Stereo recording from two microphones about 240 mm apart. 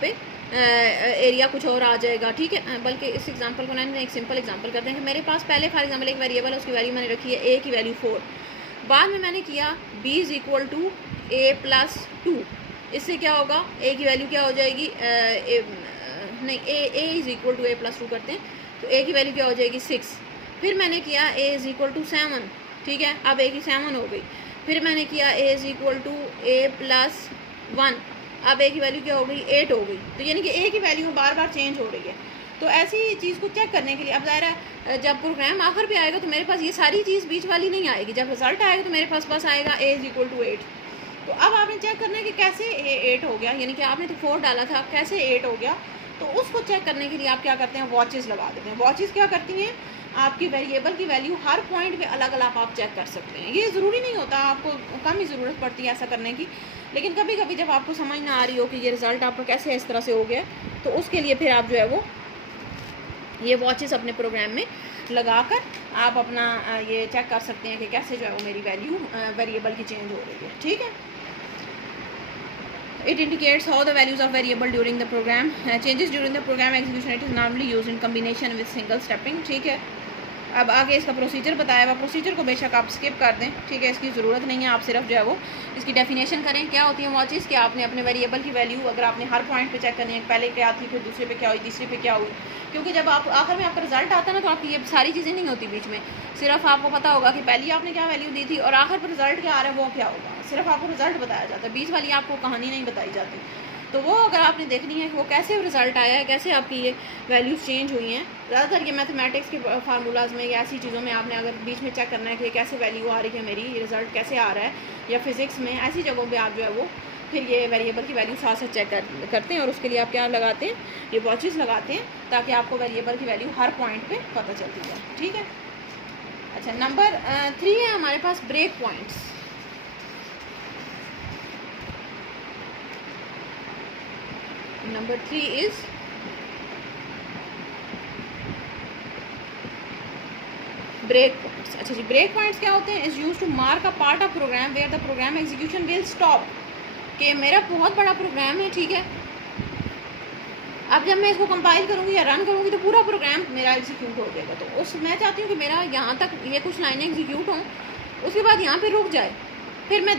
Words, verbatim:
पे एरिया कुछ और आ जाएगा, ठीक है। बल्कि इस एग्जांपल को ना एक सिंपल एग्जांपल करते हैं कि मेरे पास पहले फॉर एग्जांपल एक वेरिएबल है, उसकी वैल्यू मैंने रखी है ए की वैल्यू फोर, बाद में मैंने किया B is equal to A plus two, इससे क्या होगा, ए की वैल्यू क्या हो जाएगी, ए, ए, नहीं ए A is equal to A plus two करते हैं तो ए की वैल्यू क्या हो जाएगी सिक्स। फिर मैंने किया A is equal to seven, ठीक है, अब ए की सेवन हो गई। फिर मैंने किया A is equal to A plus one, अब ए की वैल्यू क्या हो गई, एट हो गई। तो यानी कि ए की वैल्यू बार बार चेंज हो रही है। तो ऐसी चीज़ को चेक करने के लिए अब ज़ाहिर है जब प्रोग्राम आखिर पे आएगा तो मेरे पास ये सारी चीज़ बीच वाली नहीं आएगी, जब रिजल्ट आएगा तो मेरे पास बस आएगा A is equal to eight. तो अब आपने चेक करना है कि कैसे ए एट हो गया, यानी कि आपने तो फोर डाला था, कैसे एट हो गया। तो उसको चेक करने के लिए आप क्या करते हैं, वॉचेस लगा देते हैं। वॉचेस क्या करती हैं, आपकी वेरिएबल की वैल्यू हर पॉइंट पे अलग अलग आप चेक कर सकते हैं। ये ज़रूरी नहीं होता, आपको कम ही ज़रूरत पड़ती है ऐसा करने की, लेकिन कभी कभी जब आपको समझ ना आ रही हो कि ये रिज़ल्ट आपका कैसे इस तरह से हो गया, तो उसके लिए फिर आप जो है वो ये वॉचेस अपने प्रोग्राम में लगाकर आप अपना ये चेक कर सकते हैं कि कैसे जो है वो मेरी वैल्यू वेरिएबल की चेंज हो रही है, ठीक है। It indicates how the values of variable during the program uh, changes during the program execution. It is normally used in combination with single stepping, ठीक है। अब आगे इसका प्रोसीजर बताया हुआ, प्रोसीजर को बेशक आप स्किप कर दें, ठीक है, इसकी ज़रूरत नहीं है। आप सिर्फ जो है वो इसकी डेफिनेशन करें, क्या होती है वॉचेस, कि आपने अपने वेरिएबल की वैल्यू अगर आपने हर पॉइंट पे चेक करनी है, पहले क्या थी, फिर दूसरे पे क्या हुई, तीसरे पे क्या हुई, क्योंकि जब आप आखिर में आपका रिजल्ट आता है ना तो आपकी ये सारी चीज़ें नहीं होती बीच में, सिर्फ आपको पता होगा कि पहले आपने क्या वैल्यू दी थी और आखिर पर रिजल्ट क्या आ रहा है वो क्या होगा, सिर्फ आपको रिजल्ट बताया जाता है, बीच वाली आपको कहानी नहीं बताई जाती। तो वो अगर आपने देखनी है वो कैसे रिज़ल्ट आया है, कैसे आपकी ये वैल्यूज़ चेंज हुई हैं, ज़्यादातर ये मैथमेटिक्स के फार्मूलाज में या ऐसी चीज़ों में आपने अगर बीच में चेक करना है कि कैसे वैल्यू आ रही है मेरी, रिज़ल्ट कैसे आ रहा है, या फिज़िक्स में ऐसी जगहों पे आप जो है वो फिर ये वेरिएबल की वैल्यू साथ साथ चेक कर, करते हैं। और उसके लिए आप क्या लगाते हैं, ये वॉचेस लगाते हैं ताकि आपको वेरिएबल की वैल्यू हर पॉइंट पर पता चलती जाए, ठीक है। अच्छा, नंबर थ्री है हमारे पास break points. Number three is break points. अच्छा जी, break points क्या होते हैं, is used to mark a part of program where the program execution will stop। कि मेरा बहुत बड़ा प्रोग्राम है, ठीक है, अब जब मैं इसको कंपाइल करूँगी या रन करूँगी तो पूरा प्रोग्राम मेरा एग्जीक्यूट हो जाएगा। तो उस मैं चाहती हूँ कि मेरा यहाँ तक ये कुछ लाइनें एग्जीक्यूट हों, उसके बाद यहाँ पे रुक जाए, फिर मैं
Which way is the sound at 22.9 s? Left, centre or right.
Right.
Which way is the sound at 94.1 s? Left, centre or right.
Right.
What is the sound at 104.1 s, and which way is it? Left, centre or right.
A woman's voice, right.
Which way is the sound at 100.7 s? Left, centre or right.
Right.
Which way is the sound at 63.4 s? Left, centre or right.
Right.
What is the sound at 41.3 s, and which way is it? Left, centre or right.
A woman's voice, right.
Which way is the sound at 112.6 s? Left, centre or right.
Right.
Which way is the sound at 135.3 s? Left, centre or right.
Right.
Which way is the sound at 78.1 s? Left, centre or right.
Right.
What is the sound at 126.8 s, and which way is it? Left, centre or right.
A woman's voice, right.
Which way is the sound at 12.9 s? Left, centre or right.
Right.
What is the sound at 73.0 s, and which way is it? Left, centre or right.
A woman's voice, right.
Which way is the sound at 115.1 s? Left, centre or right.
Right.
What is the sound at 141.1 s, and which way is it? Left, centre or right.
A woman's voice, right.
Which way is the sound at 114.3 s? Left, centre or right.
Right.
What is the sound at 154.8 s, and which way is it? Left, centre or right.
A woman's voice, right.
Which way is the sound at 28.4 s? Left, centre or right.
Right.